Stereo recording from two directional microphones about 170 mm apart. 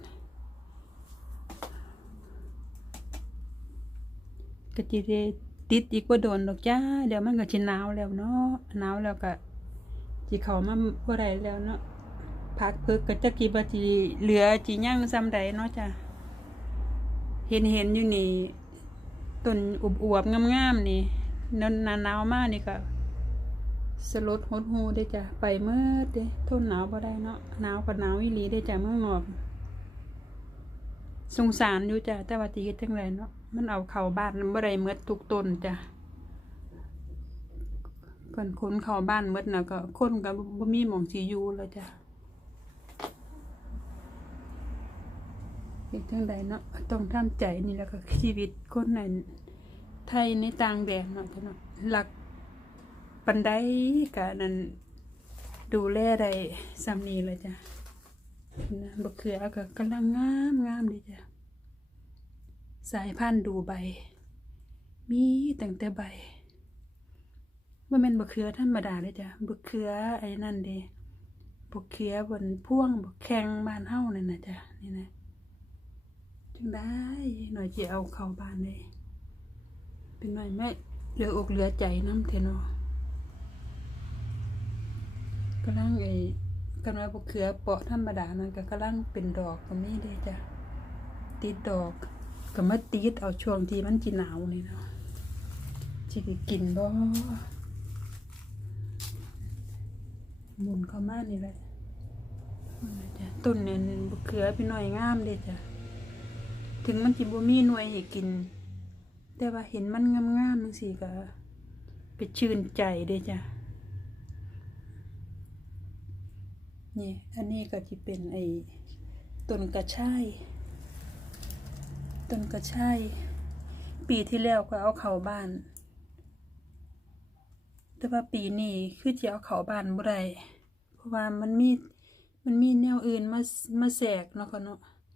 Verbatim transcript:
ก็จะได้ติดอีกว่าโดนดอกจ้าเดี๋ยวมันก็จะหนาวแล้วเนาะหนาวแล้วก็จีเขามาบ่ได้แล้วเนาะพักเพิกก็จะกี่บาจีเหลือจีย่างซ้ำใดเนาะจ้าเห็นเห็นอยู่นี่ต้นอวบๆงามๆนี่นานหนาวมากนี่ก็สลดหดหูได้จ้ะไปเมื่อเด้ทนหนาวบ่ได้เนาะหนาวกับหนาวอีหลีได้จ้ะเมืองนอกสงสารอยู่จ้ะแต่ว่าจีเฮ็ดจังไรเนาะมันเอาเข่าบ้านบ่ได้เมื่อทุกต้นจ้ะก่อนคนเข่าบ้านเมื่อน่ะก็คนก็บ่มีหม่องสิอยู่แล้วจ้ะเฮ็ดจังไดเนาะต้องทำใจนี่แล้วก็ชีวิตคนในไทยในต่างแดนเนาะจ้ะเนาะหลักปันไดกะนั่นดูแลได้ซ้ำนี้เลยจ้ะบักเขือก็กำลังงามงามดีจ้ะสายพันธุ์ดูใบมีตั้งแต่ใบว่าเป็นบักเขือธรรมดาเลยจ้ะบักเขือไอ้นั่นเด้บักเขือบนพ่วงบักแข็งบ้านเฮ้านั่นนะจ้ะนี่นะจังได้หน่อยจะเอาเข้าบ้านเลยเป็นหน่อยไม่เหลืออกเหลือใจน้ำเทนอกำลังไอ้กำลังบักเขือเปาะธรรมดานั่นก็กำลังเป็นดอกก็มีได้จ้ะติดดอกก็มาติดเอาช่วงที่มันจีหนาวนี่เนาะจะกินบ่หมุนเข้ามานี่แหละจ้ะต้นเนี่ยบักเขือเป็นหน่อยงามเด้จ้ะถึงมันจิบ่มีหน่วยให้กินแต่ว่าเห็นมันงามๆจังซี่ก็เป็นชื่นใจเด้จ้ะนี่อันนี้ก็จะเป็นไอ้ต้นกระชายต้นกระชายปีที่แล้วก็เอาเข้าบ้านแต่ว่าปีนี้คือจะเอาเข้าบ้านบ่ได้เพราะว่ามันมีมันมีแนวอื่นมามาแสกเนาะค่ะเนาะ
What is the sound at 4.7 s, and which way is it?
Speech, 5° left (ahead or behind).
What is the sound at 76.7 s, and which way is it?
A woman's voice, 15° left (ahead or behind).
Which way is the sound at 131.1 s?
15° left (ahead or behind).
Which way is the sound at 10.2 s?
20° right (ahead or behind).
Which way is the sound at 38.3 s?
15° right (ahead or behind).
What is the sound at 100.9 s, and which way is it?
A woman's voice, 20° left (ahead or behind).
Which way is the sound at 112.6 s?
10° left (ahead or behind).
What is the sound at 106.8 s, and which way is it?
A woman's voice, 20° left (ahead or behind).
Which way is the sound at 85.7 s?
25° left (ahead or behind).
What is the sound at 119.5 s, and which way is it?
A woman's voice, 25° right (ahead or behind).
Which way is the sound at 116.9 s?
15° right (ahead or behind).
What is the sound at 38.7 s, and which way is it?
Speech, 5° left (ahead or behind).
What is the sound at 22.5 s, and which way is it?
A woman's voice, 5° right (ahead or behind).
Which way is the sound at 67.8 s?
10° left (ahead or behind).